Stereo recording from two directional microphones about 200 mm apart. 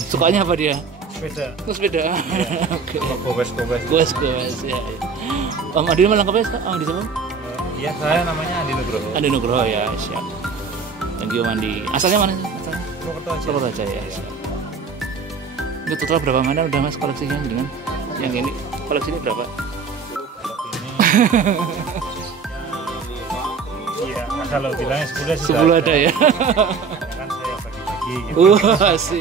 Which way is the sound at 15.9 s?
45° right (ahead or behind).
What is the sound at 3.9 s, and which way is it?
Speech, 40° right (ahead or behind).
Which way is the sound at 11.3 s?
40° right (ahead or behind).